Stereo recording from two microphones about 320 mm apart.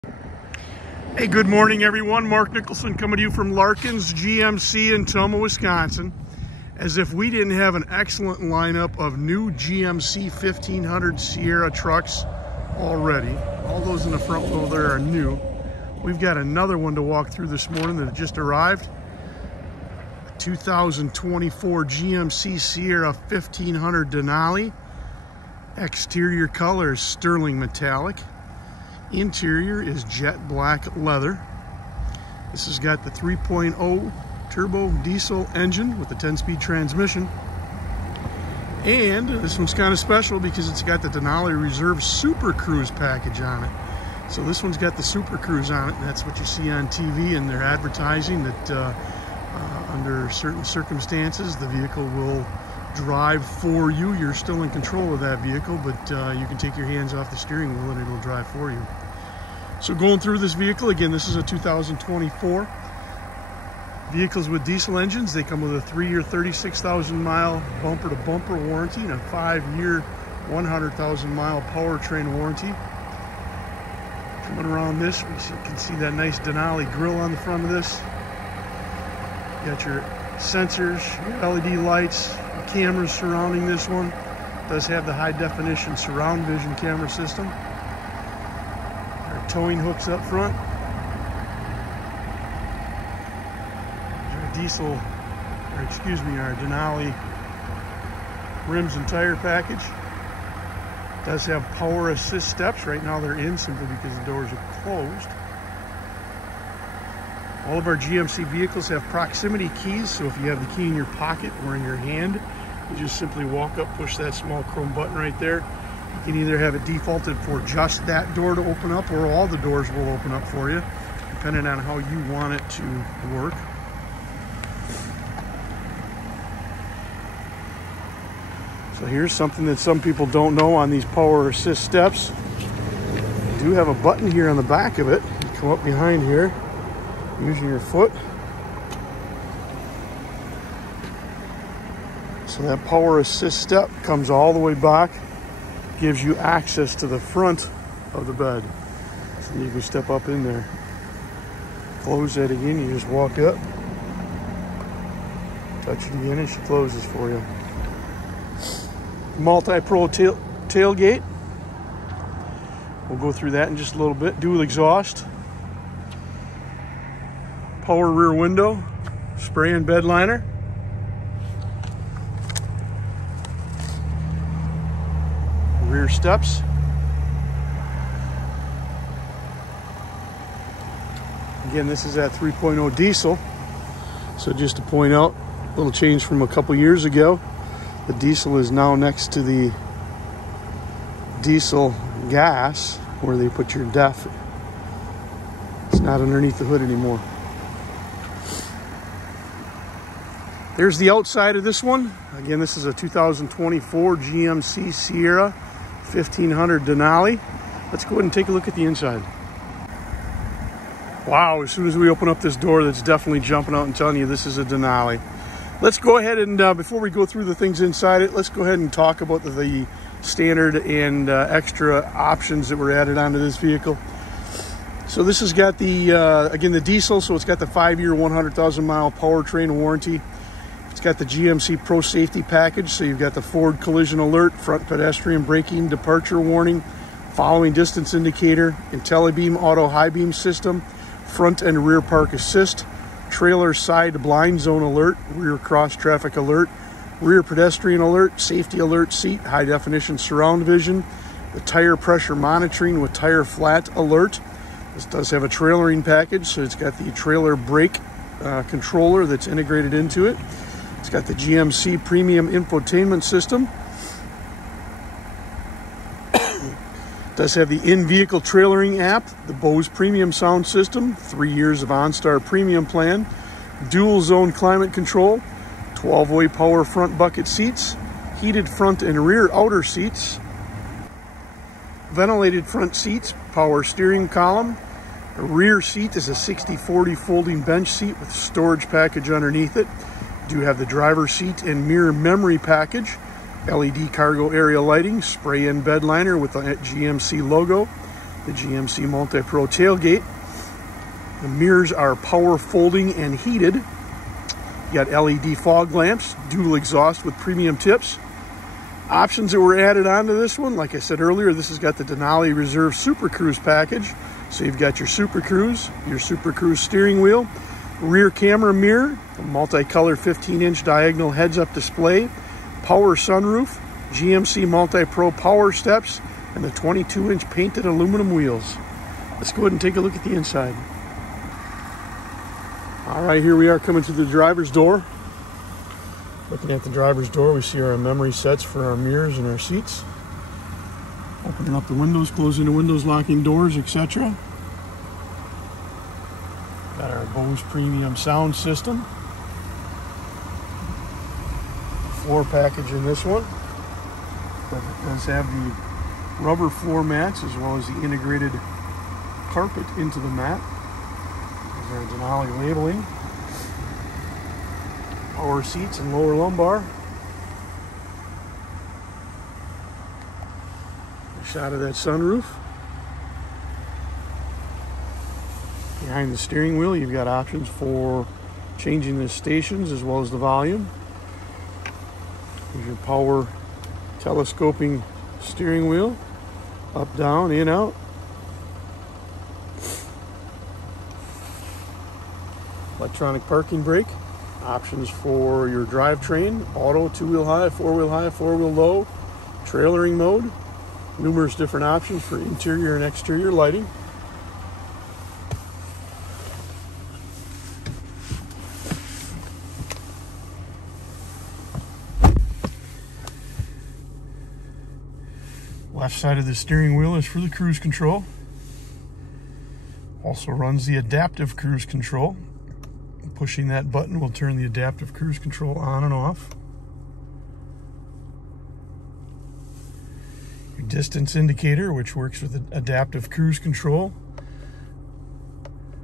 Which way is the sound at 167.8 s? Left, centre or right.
Centre.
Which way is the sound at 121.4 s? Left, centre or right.
Centre.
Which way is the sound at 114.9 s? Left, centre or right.
Centre.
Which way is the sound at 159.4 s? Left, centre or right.
Centre.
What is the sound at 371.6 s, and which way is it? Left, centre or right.
Speech, centre.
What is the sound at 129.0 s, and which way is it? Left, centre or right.
Speech, centre.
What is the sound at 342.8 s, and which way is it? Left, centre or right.
Speech, centre.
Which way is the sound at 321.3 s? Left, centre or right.
Centre.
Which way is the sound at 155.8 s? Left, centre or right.
Centre.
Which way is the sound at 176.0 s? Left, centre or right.
Centre.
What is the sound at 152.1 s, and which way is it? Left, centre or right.
Speech, centre.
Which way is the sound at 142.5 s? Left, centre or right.
Centre.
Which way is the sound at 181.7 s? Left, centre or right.
Centre.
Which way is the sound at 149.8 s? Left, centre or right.
Centre.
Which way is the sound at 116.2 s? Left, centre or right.
Centre.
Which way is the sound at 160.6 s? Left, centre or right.
Centre.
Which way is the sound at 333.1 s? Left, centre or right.
Centre.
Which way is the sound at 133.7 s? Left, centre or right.
Centre.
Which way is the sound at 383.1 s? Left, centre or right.
Centre.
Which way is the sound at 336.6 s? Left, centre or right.
Centre.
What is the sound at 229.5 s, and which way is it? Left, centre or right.
Speech, centre.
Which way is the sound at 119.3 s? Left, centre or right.
Centre.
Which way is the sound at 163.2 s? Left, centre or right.
Centre.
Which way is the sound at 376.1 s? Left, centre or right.
Centre.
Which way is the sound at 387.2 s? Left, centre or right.
Centre.